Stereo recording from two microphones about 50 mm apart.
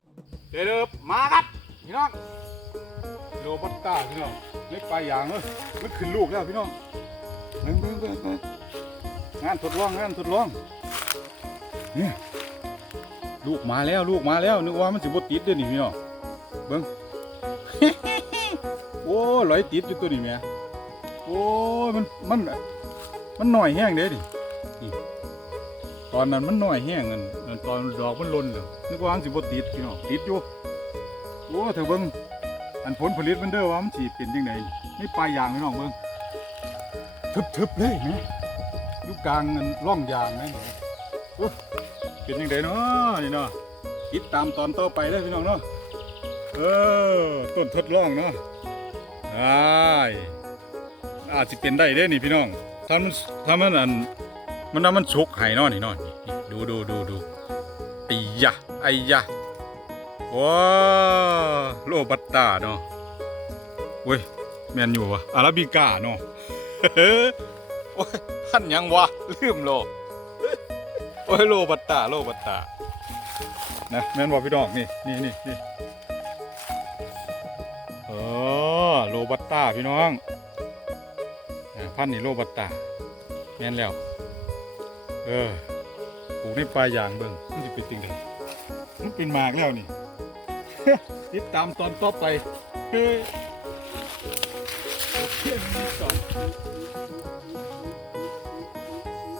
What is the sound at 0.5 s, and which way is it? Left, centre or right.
Speech, centre.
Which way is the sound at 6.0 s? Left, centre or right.
Centre.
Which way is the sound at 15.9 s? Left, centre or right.
Centre.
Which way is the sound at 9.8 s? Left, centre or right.
Centre.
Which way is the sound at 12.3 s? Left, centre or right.
Centre.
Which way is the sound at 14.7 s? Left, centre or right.
Left.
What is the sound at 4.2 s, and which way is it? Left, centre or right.
Speech, centre.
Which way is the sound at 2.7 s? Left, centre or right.
Centre.